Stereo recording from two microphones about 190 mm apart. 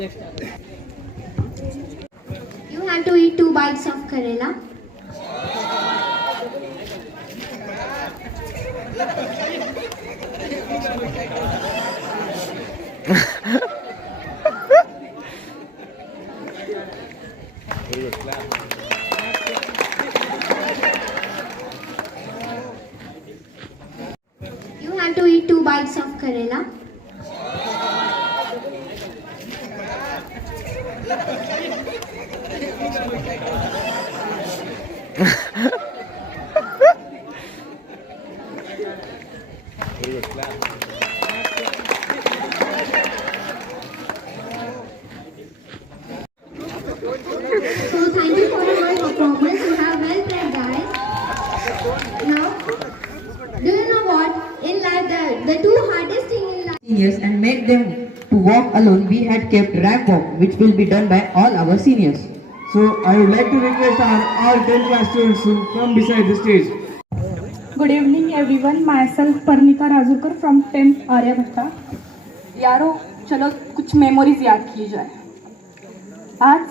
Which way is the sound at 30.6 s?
55° left (ahead or behind).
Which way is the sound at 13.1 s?
20° left (ahead or behind).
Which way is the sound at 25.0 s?
5° left (ahead or behind).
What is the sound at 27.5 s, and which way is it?
Crowd, 65° left (ahead or behind).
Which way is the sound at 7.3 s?
45° left (ahead or behind).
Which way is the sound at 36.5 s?
20° left (ahead or behind).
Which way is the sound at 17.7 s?
50° left (ahead or behind).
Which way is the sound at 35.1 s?
20° left (ahead or behind).